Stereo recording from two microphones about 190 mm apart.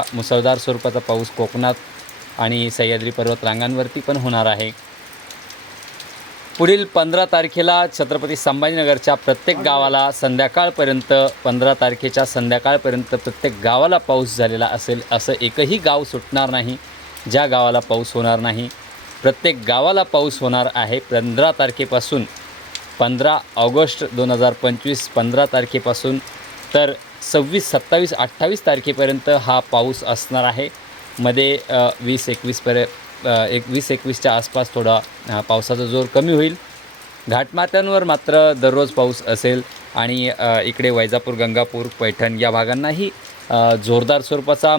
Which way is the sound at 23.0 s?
25° left (ahead or behind).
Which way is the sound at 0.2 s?
25° left (ahead or behind).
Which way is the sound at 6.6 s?
20° left (ahead or behind).